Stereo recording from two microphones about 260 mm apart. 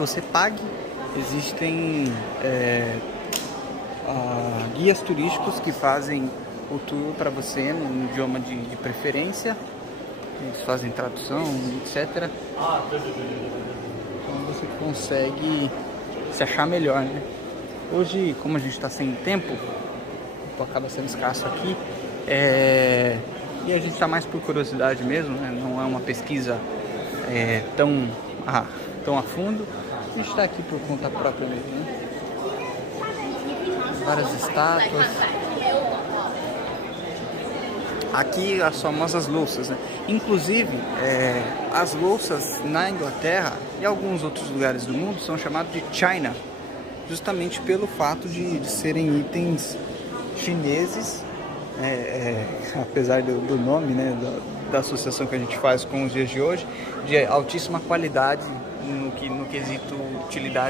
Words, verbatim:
Você pague, existem é, uh, guias turísticos que fazem o tour para você no idioma de, de preferência, eles fazem tradução, etcétera. Então você consegue se achar melhor, né? Hoje, como a gente está sem tempo, acaba sendo escasso aqui, é... e a gente está mais por curiosidade mesmo, né? Não é uma pesquisa é, tão, ah, tão a fundo, a gente está aqui por conta própria mesmo, né? Várias estátuas. Aqui as famosas louças, né? Inclusive, é, as louças na Inglaterra e alguns outros lugares do mundo são chamadas de China, justamente pelo fato de, de serem itens chineses, é, é, apesar do, do nome, né, da, da associação que a gente faz com os dias de hoje, de altíssima qualidade no, que, no quesito utilidade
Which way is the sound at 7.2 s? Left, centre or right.
Centre.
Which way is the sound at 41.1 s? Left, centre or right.
Centre.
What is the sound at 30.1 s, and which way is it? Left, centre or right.
Speech, centre.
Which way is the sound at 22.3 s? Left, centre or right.
Centre.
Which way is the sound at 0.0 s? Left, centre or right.
Centre.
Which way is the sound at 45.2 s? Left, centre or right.
Centre.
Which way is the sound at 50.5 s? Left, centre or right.
Centre.